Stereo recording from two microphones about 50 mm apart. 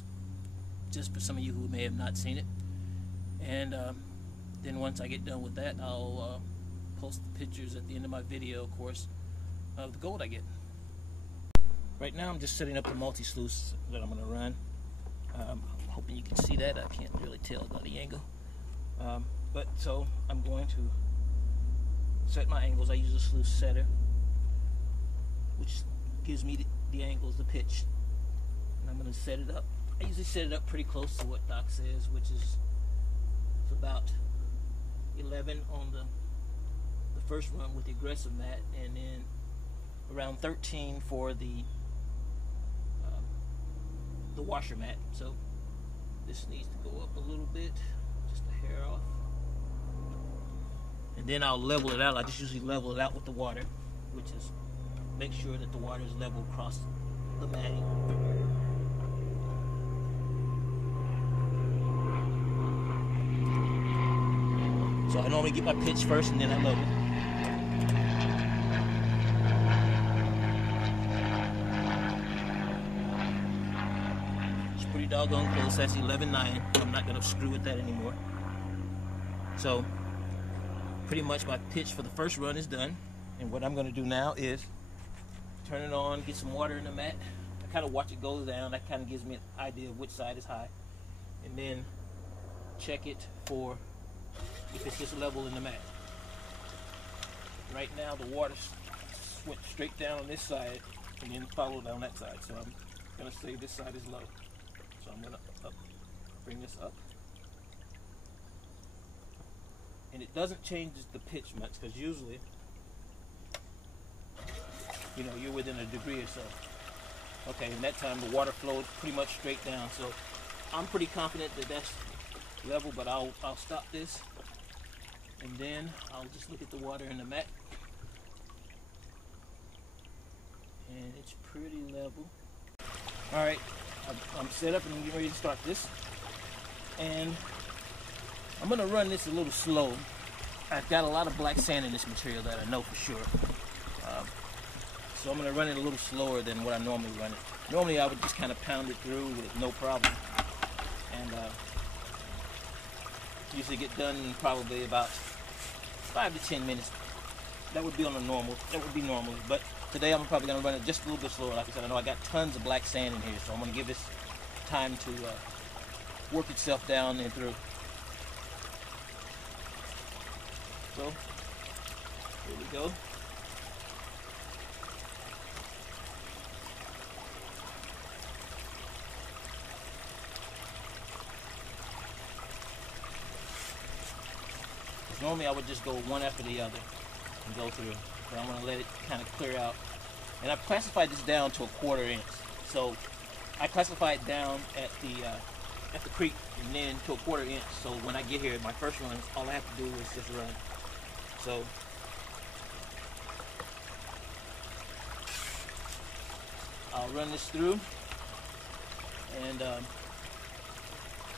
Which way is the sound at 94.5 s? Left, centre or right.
Centre.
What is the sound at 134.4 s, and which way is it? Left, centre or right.
Speech, right.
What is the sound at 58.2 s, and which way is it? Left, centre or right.
Music, centre.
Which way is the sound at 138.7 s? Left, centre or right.
Right.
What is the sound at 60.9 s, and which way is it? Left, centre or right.
Vehicle, centre.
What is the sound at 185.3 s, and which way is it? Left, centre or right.
Speech, centre.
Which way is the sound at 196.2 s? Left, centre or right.
Right.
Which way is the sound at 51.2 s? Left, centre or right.
Left.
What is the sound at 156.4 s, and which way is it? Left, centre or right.
Speech, centre.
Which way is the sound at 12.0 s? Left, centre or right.
Left.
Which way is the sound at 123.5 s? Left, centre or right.
Right.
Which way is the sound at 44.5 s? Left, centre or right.
Centre.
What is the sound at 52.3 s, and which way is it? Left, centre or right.
A man's voice, centre.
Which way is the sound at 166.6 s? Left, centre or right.
Right.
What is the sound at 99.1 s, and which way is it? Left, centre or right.
Boat, left.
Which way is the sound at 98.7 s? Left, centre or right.
Left.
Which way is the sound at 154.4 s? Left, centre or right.
Centre.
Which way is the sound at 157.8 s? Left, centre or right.
Centre.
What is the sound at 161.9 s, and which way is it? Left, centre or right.
Speech, centre.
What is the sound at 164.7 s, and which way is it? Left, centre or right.
Speech, centre.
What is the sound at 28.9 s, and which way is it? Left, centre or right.
Speech, centre.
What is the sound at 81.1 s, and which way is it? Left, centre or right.
Speech, left.